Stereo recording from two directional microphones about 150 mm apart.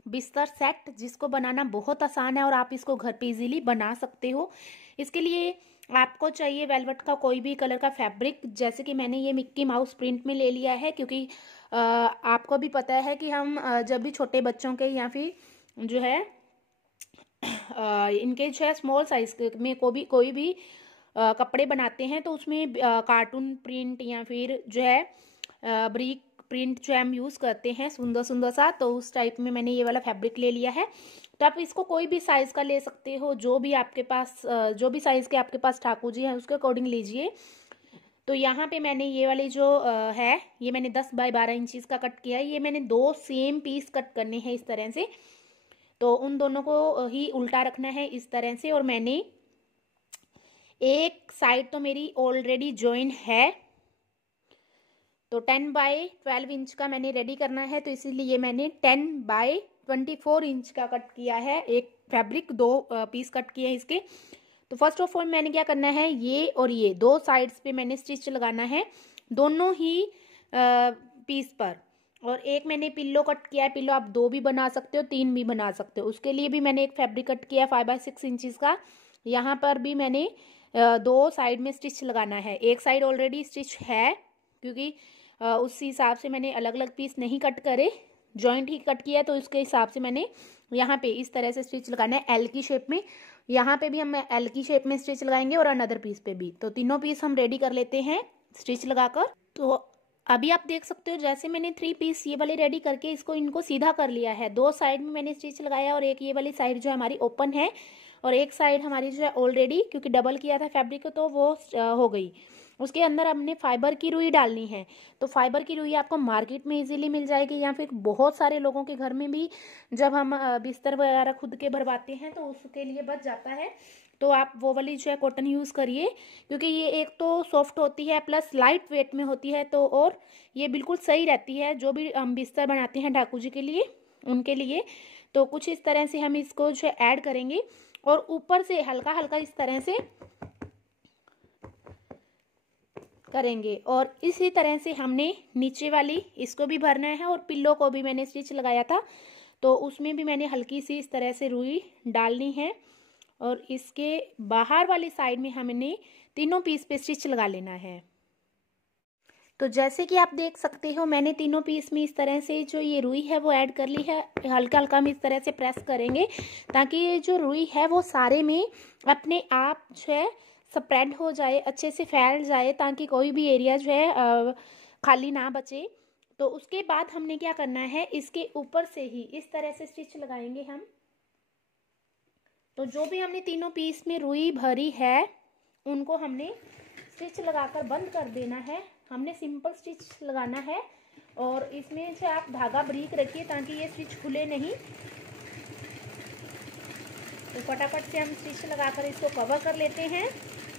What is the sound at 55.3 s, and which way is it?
A woman's voice, 30° left (ahead or behind).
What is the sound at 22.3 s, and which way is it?
Speech, 35° left (ahead or behind).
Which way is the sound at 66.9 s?
30° left (ahead or behind).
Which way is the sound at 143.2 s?
30° left (ahead or behind).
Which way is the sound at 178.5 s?
35° left (ahead or behind).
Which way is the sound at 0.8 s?
20° left (ahead or behind).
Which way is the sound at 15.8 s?
40° left (ahead or behind).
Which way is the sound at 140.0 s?
20° right (ahead or behind).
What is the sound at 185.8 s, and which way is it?
A woman's voice, 40° left (ahead or behind).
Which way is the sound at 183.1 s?
50° left (ahead or behind).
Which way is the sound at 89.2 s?
30° left (ahead or behind).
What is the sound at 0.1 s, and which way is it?
A woman's voice, 40° left (ahead or behind).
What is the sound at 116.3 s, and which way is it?
A woman's voice, 35° left (ahead or behind).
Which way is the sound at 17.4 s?
40° left (ahead or behind).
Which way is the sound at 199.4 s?
60° left (ahead or behind).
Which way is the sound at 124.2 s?
50° left (ahead or behind).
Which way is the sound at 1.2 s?
35° left (ahead or behind).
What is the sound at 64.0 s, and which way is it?
A woman's voice, 25° left (ahead or behind).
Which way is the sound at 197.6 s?
60° left (ahead or behind).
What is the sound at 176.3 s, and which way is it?
A woman's voice, 30° left (ahead or behind).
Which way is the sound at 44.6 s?
35° left (ahead or behind).